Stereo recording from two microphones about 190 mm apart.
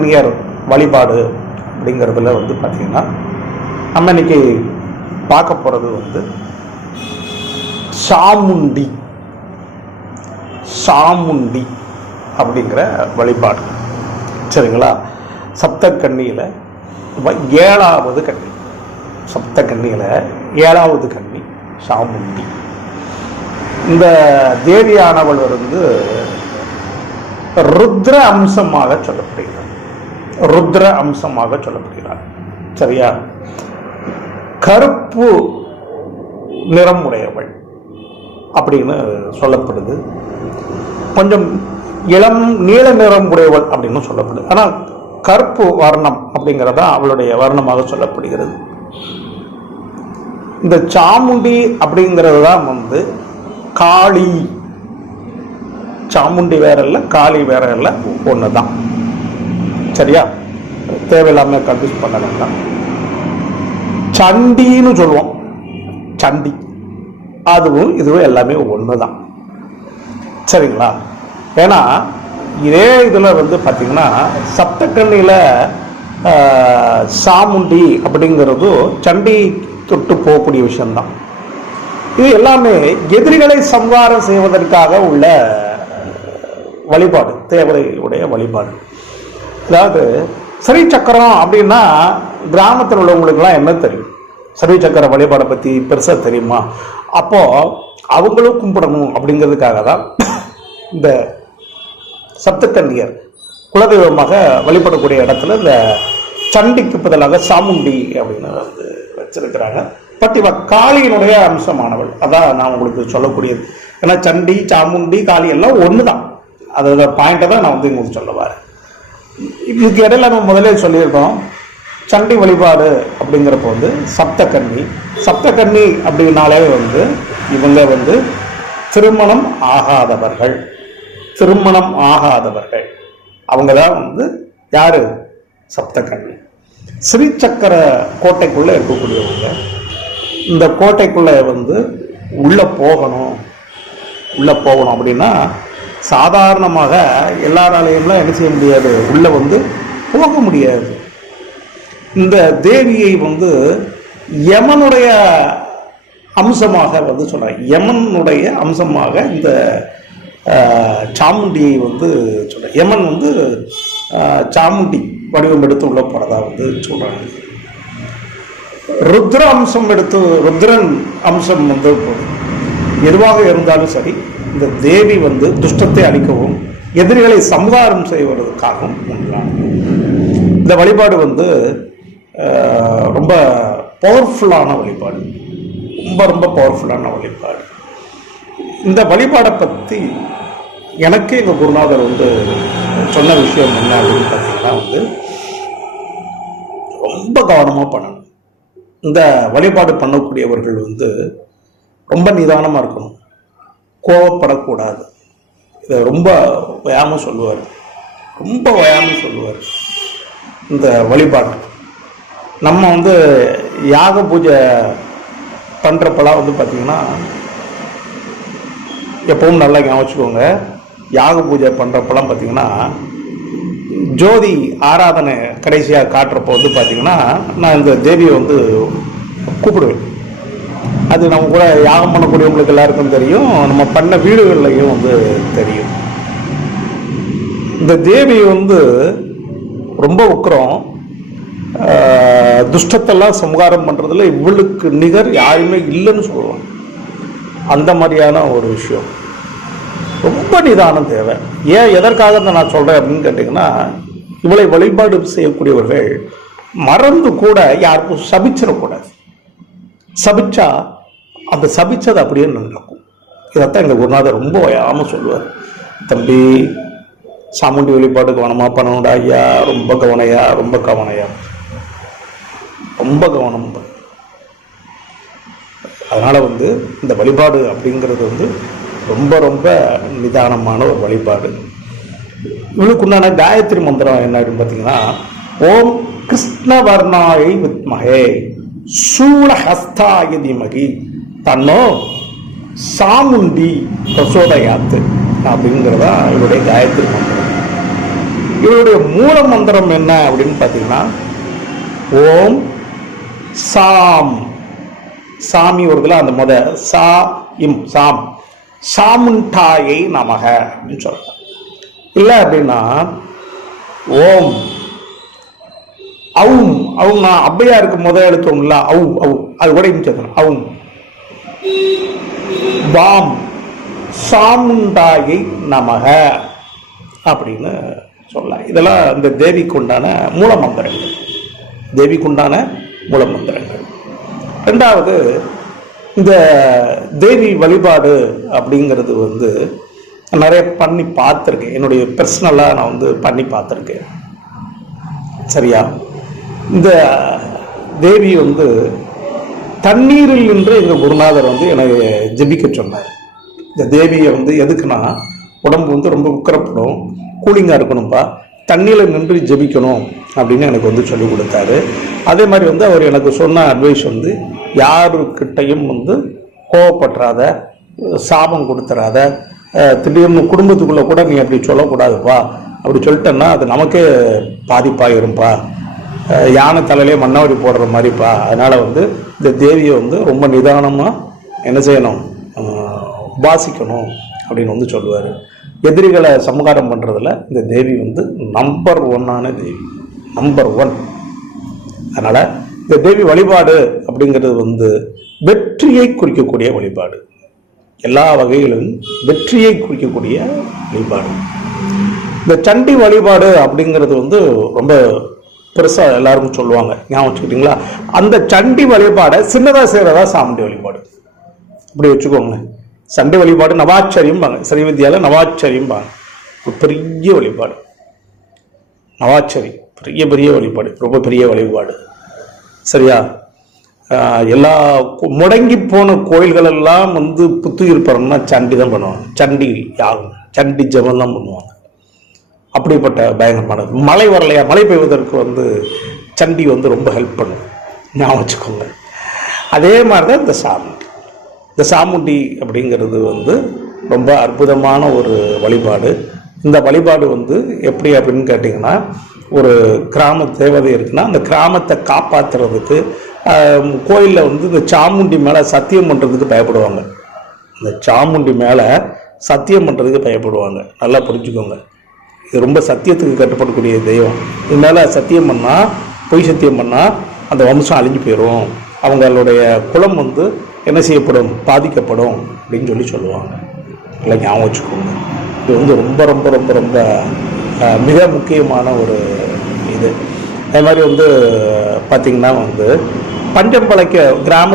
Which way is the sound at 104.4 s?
30° right (ahead or behind).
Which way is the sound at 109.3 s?
35° right (ahead or behind).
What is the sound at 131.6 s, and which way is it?
A man's voice, 35° right (ahead or behind).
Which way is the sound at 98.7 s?
30° right (ahead or behind).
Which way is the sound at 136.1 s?
40° right (ahead or behind).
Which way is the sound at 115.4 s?
45° right (ahead or behind).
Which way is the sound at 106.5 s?
35° right (ahead or behind).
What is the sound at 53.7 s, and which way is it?
A man's voice, 35° right (ahead or behind).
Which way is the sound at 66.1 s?
35° right (ahead or behind).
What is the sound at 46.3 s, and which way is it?
A man's voice, 25° right (ahead or behind).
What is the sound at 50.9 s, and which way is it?
A man's voice, 30° right (ahead or behind).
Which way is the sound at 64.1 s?
35° right (ahead or behind).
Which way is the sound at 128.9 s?
45° right (ahead or behind).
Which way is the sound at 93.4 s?
30° right (ahead or behind).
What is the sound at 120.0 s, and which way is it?
A man's voice, 30° right (ahead or behind).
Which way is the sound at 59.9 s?
35° right (ahead or behind).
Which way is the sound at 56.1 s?
35° right (ahead or behind).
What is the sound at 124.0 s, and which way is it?
A man's voice, 40° right (ahead or behind).